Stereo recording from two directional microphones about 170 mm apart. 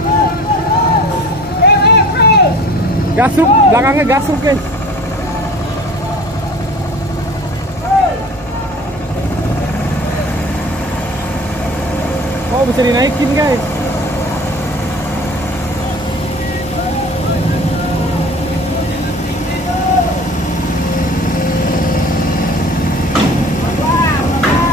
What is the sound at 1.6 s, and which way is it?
Vehicle, 70° left (ahead or behind).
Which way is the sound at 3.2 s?
15° right (ahead or behind).